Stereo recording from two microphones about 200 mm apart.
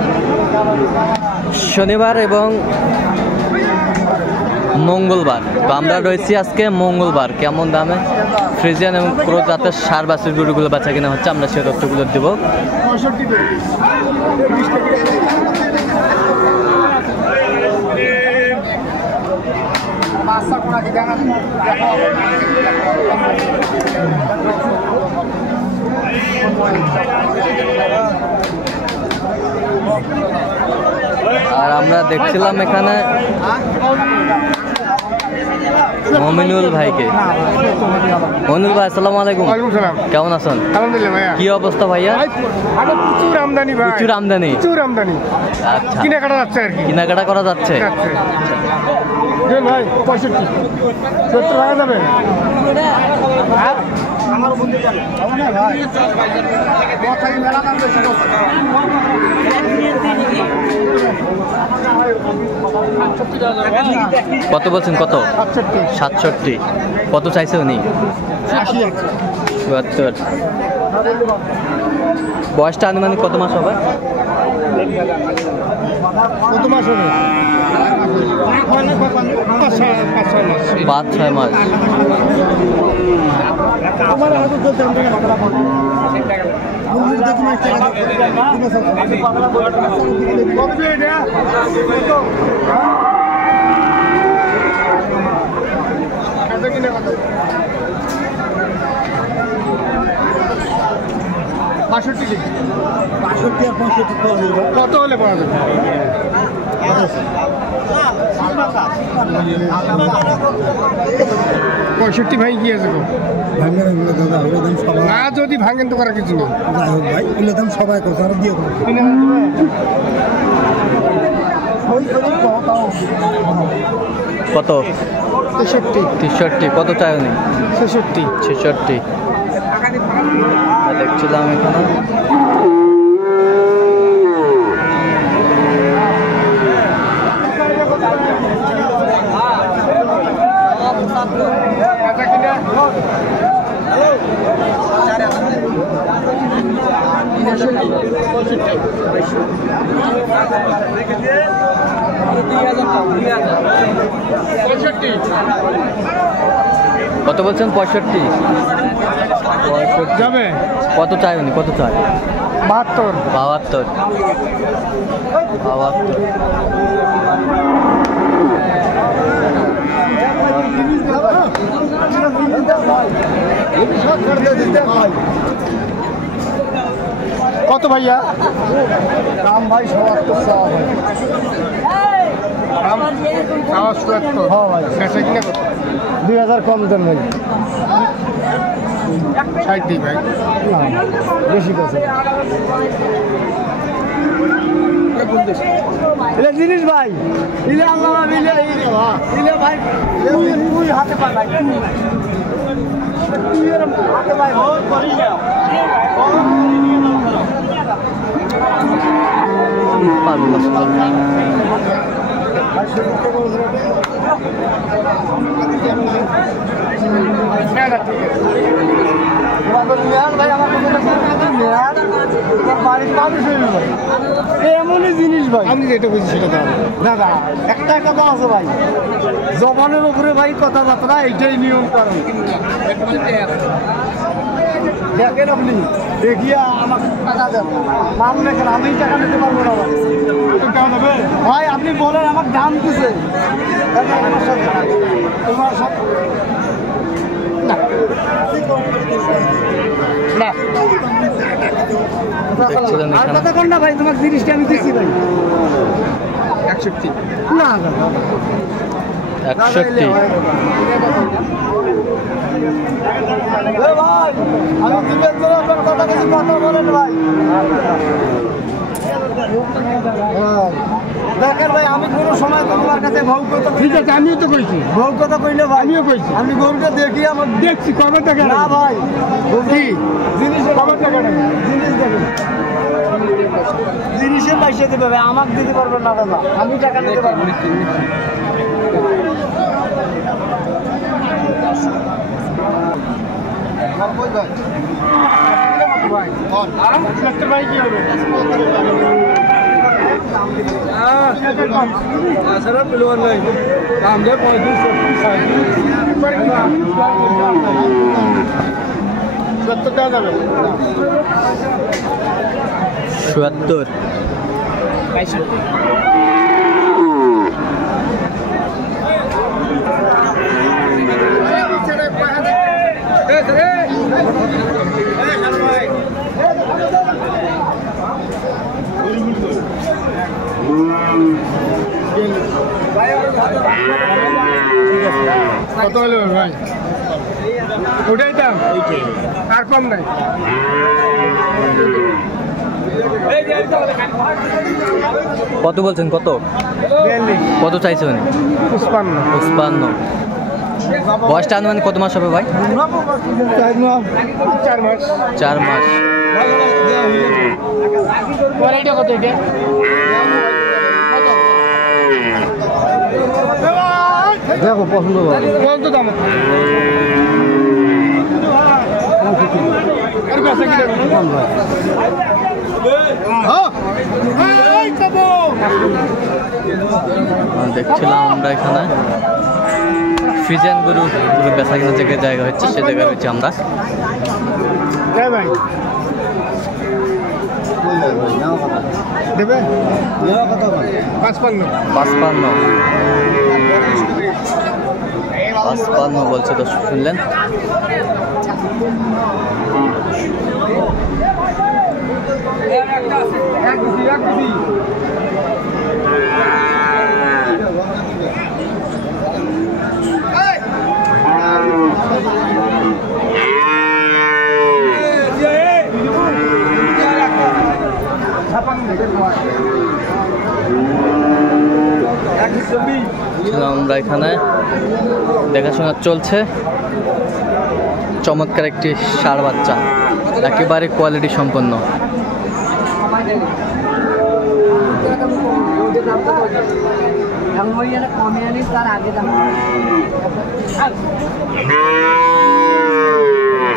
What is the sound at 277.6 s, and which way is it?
A man's voice, 45° left (ahead or behind).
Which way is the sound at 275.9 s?
40° left (ahead or behind).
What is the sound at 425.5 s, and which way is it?
Speech, 5° left (ahead or behind).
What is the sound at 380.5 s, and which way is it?
Speech, centre (ahead or behind).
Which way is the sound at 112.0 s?
55° right (ahead or behind).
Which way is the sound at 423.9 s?
Centre (ahead or behind).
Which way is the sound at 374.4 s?
55° left (ahead or behind).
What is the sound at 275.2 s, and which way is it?
Speech, 15° left (ahead or behind).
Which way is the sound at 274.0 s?
45° left (ahead or behind).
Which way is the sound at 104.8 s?
60° right (ahead or behind).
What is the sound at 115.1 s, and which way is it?
Speech, 50° right (ahead or behind).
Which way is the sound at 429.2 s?
Centre (ahead or behind).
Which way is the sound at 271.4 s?
25° left (ahead or behind).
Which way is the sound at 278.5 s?
20° left (ahead or behind).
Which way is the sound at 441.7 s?
35° right (ahead or behind).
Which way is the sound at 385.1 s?
15° right (ahead or behind).